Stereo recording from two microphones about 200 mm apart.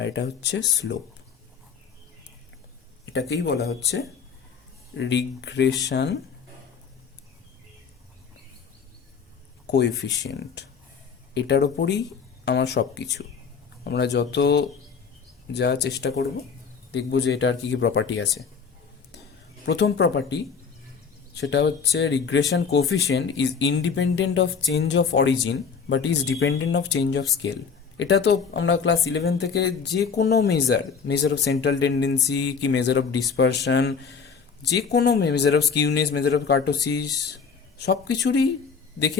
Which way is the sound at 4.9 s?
60° left (ahead or behind).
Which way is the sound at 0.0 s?
60° left (ahead or behind).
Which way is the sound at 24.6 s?
80° left.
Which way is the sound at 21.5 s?
65° left (ahead or behind).